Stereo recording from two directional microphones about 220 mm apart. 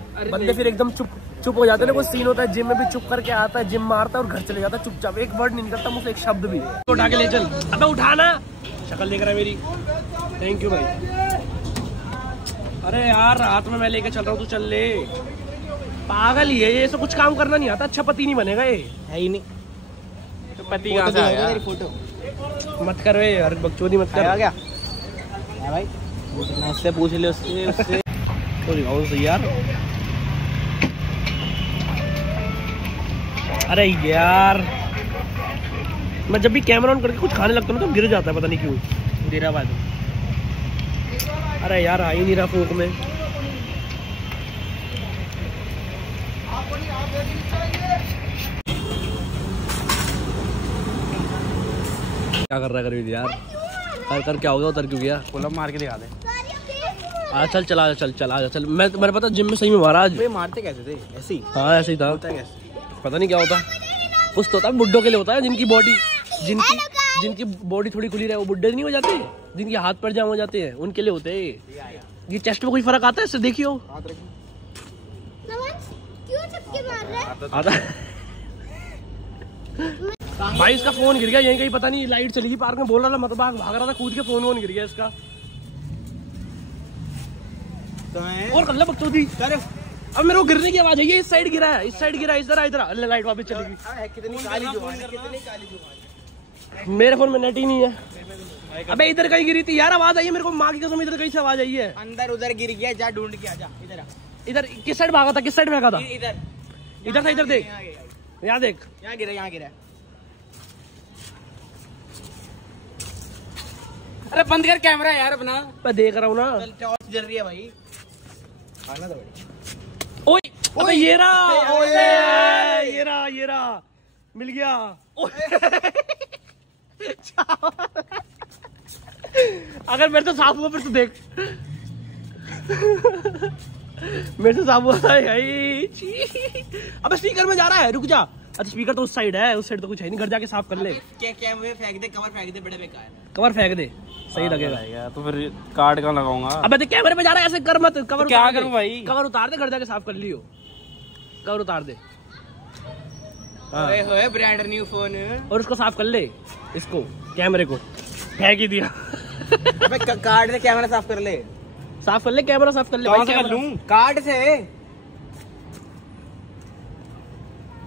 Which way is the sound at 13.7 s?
5° left (ahead or behind).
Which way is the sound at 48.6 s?
Centre (ahead or behind).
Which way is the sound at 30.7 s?
5° left (ahead or behind).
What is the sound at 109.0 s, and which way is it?
Speech, 45° left (ahead or behind).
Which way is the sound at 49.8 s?
Centre (ahead or behind).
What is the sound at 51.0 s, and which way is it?
Vehicle, centre (ahead or behind).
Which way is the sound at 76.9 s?
Centre (ahead or behind).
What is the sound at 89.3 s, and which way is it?
A man's voice, 15° left (ahead or behind).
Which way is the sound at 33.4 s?
5° left (ahead or behind).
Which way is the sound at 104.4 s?
Centre (ahead or behind).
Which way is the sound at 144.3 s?
10° left (ahead or behind).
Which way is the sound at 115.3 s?
30° left (ahead or behind).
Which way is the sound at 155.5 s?
10° left (ahead or behind).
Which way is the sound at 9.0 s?
5° left (ahead or behind).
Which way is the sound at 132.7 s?
5° left (ahead or behind).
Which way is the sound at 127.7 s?
10° left (ahead or behind).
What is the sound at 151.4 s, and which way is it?
Speech, 5° left (ahead or behind).